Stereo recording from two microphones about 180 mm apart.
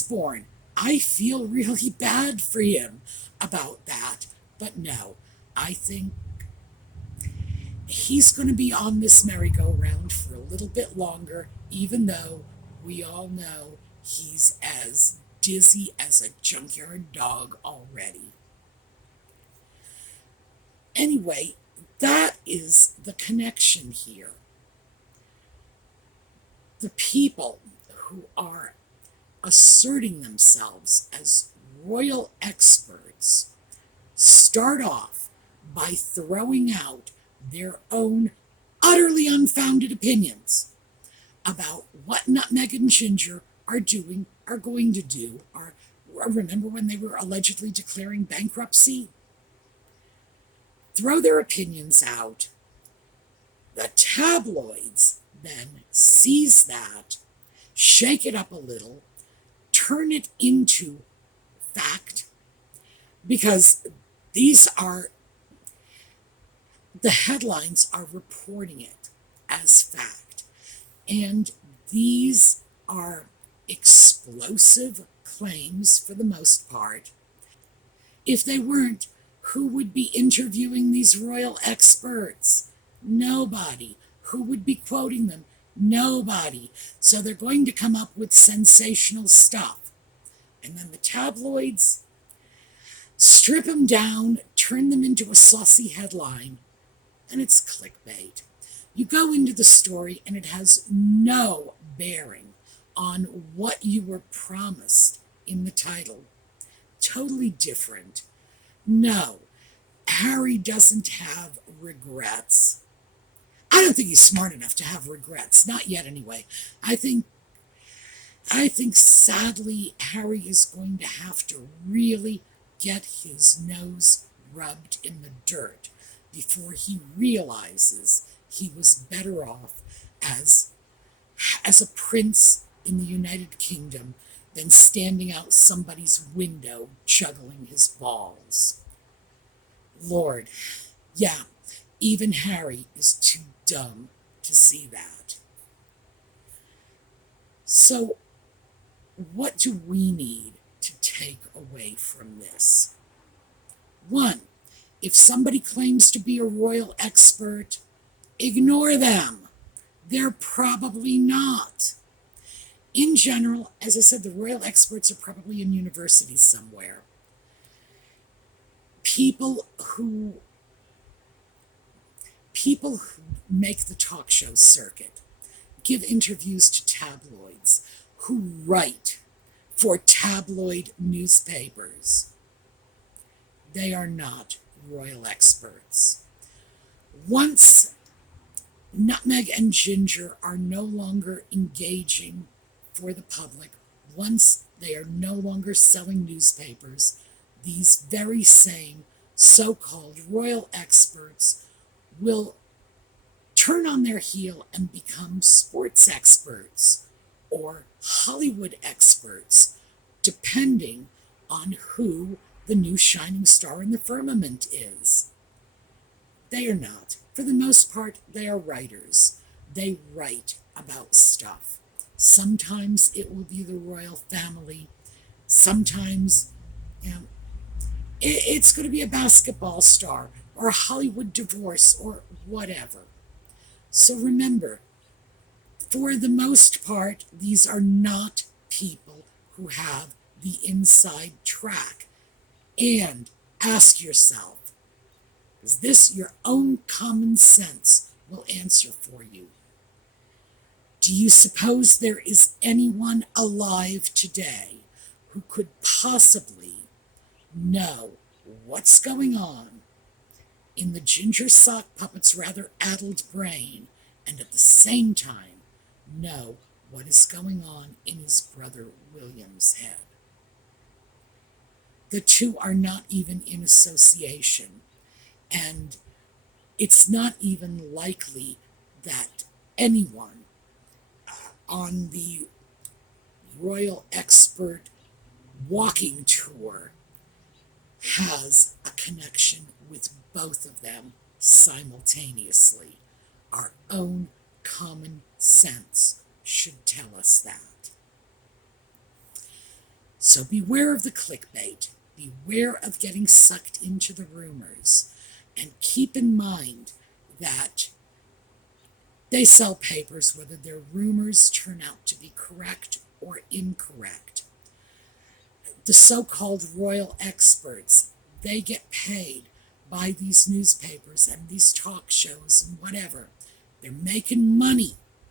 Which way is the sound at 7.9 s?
45° right (ahead or behind).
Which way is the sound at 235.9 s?
45° right (ahead or behind).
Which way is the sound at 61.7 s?
45° right (ahead or behind).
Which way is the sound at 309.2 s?
45° right (ahead or behind).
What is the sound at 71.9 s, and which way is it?
Speech, 45° right (ahead or behind).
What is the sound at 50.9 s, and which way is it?
Speech, 50° right (ahead or behind).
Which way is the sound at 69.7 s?
45° right (ahead or behind).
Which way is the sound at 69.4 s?
45° right (ahead or behind).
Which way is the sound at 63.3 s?
45° right (ahead or behind).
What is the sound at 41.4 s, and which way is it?
A man's voice, 45° right (ahead or behind).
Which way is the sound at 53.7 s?
45° right (ahead or behind).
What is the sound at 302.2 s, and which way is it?
Speech, 45° right (ahead or behind).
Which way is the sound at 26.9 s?
45° right (ahead or behind).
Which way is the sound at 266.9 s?
45° right (ahead or behind).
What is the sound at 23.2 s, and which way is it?
A man's voice, 45° right (ahead or behind).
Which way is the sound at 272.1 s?
45° right (ahead or behind).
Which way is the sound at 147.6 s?
45° right (ahead or behind).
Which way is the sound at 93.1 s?
45° right (ahead or behind).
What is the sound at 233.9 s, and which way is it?
Speech, 45° right (ahead or behind).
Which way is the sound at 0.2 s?
45° right (ahead or behind).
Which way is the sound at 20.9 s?
45° right (ahead or behind).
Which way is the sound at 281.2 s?
45° right (ahead or behind).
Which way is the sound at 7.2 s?
45° right (ahead or behind).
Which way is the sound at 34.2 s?
45° right (ahead or behind).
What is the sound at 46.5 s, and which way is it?
Speech, 45° right (ahead or behind).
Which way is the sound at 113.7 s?
45° right (ahead or behind).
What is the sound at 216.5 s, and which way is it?
Speech, 45° right (ahead or behind).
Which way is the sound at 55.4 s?
45° right (ahead or behind).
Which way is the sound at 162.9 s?
45° right (ahead or behind).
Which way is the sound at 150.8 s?
45° right (ahead or behind).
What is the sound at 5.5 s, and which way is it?
Speech, 45° right (ahead or behind).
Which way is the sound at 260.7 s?
45° right (ahead or behind).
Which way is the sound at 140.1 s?
45° right (ahead or behind).